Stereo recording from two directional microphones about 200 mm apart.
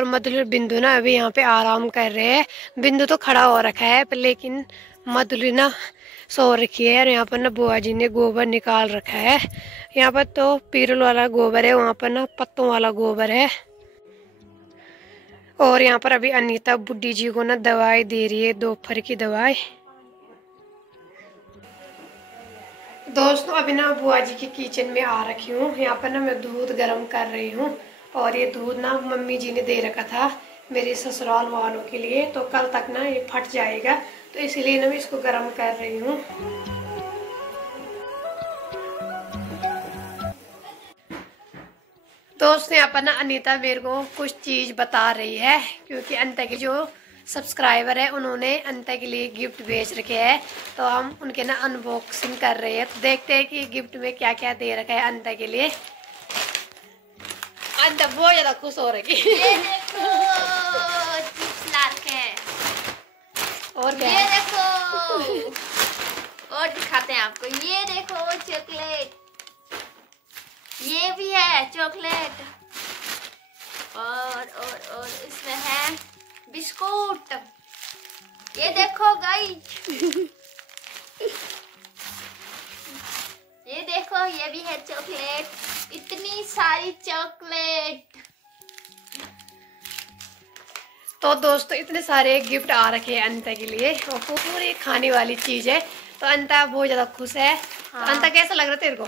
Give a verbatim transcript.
और मधुल और बिंदु ना अभी यहाँ पे आराम कर रहे हैं। बिंदु तो खड़ा हो रखा है पर लेकिन मधुल ना सो रखी है। और यहाँ पर ना बुआ जी ने गोबर निकाल रखा है। यहाँ पर तो पीरल वाला गोबर है, वहाँ पर ना पत्तों वाला गोबर है। और यहाँ पर अभी अनीता बुड्ढी जी को ना दवाई दे रही है, दोपहर की दवाई। दोस्तों अभी ना बुआ जी के किचन में आ रखी हूँ। यहाँ पर ना मैं दूध गर्म कर रही हूँ। और ये दूध ना मम्मी जी ने दे रखा था मेरे ससुराल वालों के लिए, तो कल तक ना ये फट जाएगा, तो इसीलिए ना मैं इसको गर्म कर रही हूँ। दोस्तों यहाँ पर ना अनीता मेरे को कुछ चीज़ बता रही है, क्योंकि अनीता के जो सब्सक्राइबर है उन्होंने अनीता के लिए गिफ्ट भेज रखे हैं, तो हम उनके ना अनबॉक्सिंग कर रहे हैं। तो देखते हैं कि गिफ्ट में क्या क्या दे रखा है अनीता के लिए। अनीता बहुत ज्यादा खुश हो रही है। और क्या ये देखो, और दिखाते हैं आपको। ये देखो चॉकलेट, ये भी है चॉकलेट, और और और इसमें है बिस्कुट। ये देखो गाइस, ये देखो ये भी है चॉकलेट। इतनी सारी चॉकलेट। तो दोस्तों इतने सारे गिफ्ट आ रखे हैं अनीता के लिए, और पूरी खाने वाली चीज है। तो अनीता बहुत ज्यादा खुश है। हाँ। तो अनीता कैसा लग रहा है तेरे को?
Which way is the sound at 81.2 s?
35° right (ahead or behind).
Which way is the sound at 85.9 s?
Centre (ahead or behind).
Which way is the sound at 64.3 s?
5° left (ahead or behind).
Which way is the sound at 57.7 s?
25° right (ahead or behind).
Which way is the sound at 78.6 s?
10° left (ahead or behind).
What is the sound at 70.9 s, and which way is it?
A child's voice, 10° left (ahead or behind).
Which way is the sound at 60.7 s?
5° left (ahead or behind).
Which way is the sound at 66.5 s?
5° left (ahead or behind).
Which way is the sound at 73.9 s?
Centre (ahead or behind).